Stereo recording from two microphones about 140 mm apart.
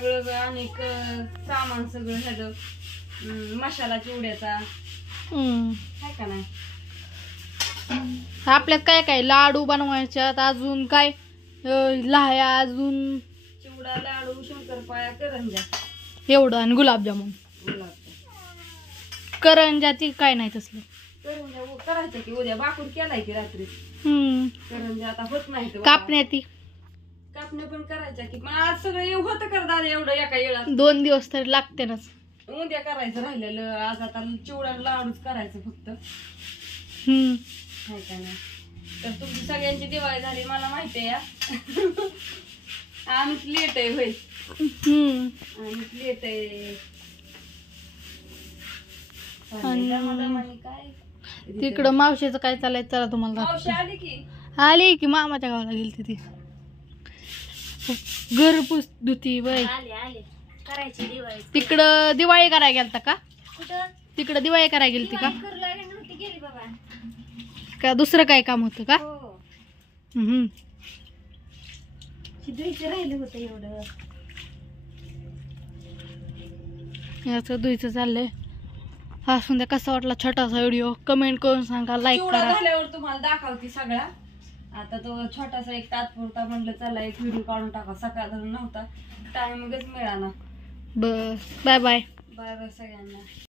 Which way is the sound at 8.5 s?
Centre (ahead or behind).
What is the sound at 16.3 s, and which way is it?
Speech, centre (ahead or behind).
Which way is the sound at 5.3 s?
15° left (ahead or behind).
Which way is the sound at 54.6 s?
15° right (ahead or behind).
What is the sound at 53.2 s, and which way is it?
A woman's voice, 25° right (ahead or behind).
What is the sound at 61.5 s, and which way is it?
A woman's voice, 5° left (ahead or behind).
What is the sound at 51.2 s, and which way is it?
A woman's voice, 5° left (ahead or behind).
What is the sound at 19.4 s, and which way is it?
A woman's voice, 5° left (ahead or behind).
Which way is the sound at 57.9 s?
10° left (ahead or behind).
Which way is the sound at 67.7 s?
5° left (ahead or behind).